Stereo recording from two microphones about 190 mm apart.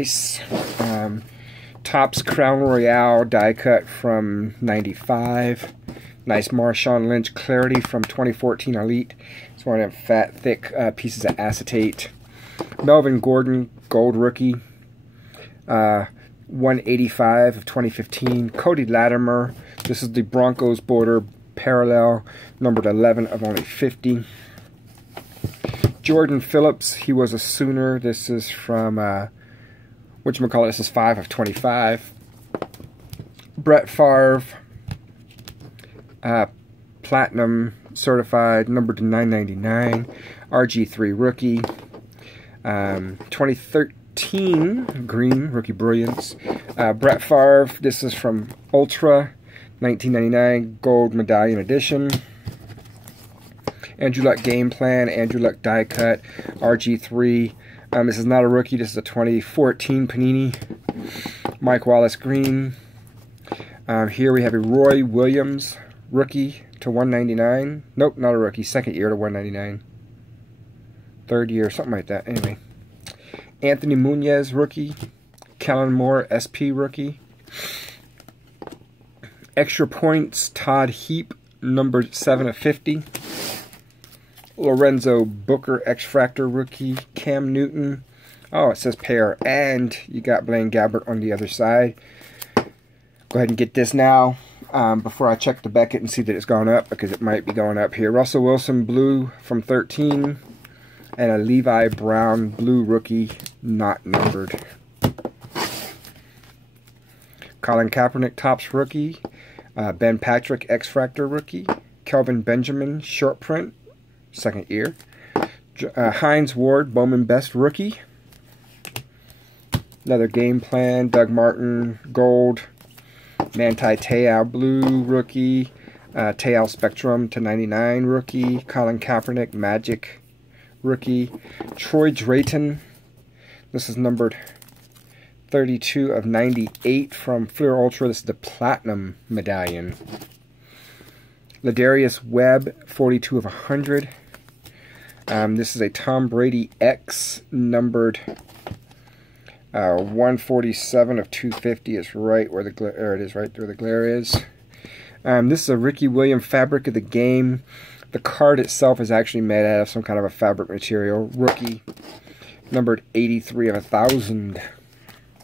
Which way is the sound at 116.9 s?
15° right (ahead or behind).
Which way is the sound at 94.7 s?
25° left (ahead or behind).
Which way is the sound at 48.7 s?
10° right (ahead or behind).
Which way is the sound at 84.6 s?
5° right (ahead or behind).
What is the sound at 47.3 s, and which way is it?
Speech, 10° left (ahead or behind).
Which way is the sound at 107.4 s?
10° right (ahead or behind).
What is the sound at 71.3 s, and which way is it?
Speech, 5° right (ahead or behind).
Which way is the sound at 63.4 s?
5° right (ahead or behind).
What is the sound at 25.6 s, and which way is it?
Speech, centre (ahead or behind).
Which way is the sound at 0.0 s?
Centre (ahead or behind).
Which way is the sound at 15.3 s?
10° right (ahead or behind).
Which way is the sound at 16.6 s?
10° right (ahead or behind).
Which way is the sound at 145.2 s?
5° right (ahead or behind).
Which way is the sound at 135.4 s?
Centre (ahead or behind).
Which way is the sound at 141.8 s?
10° right (ahead or behind).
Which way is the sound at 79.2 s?
5° right (ahead or behind).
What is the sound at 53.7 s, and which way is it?
Speech, 5° right (ahead or behind).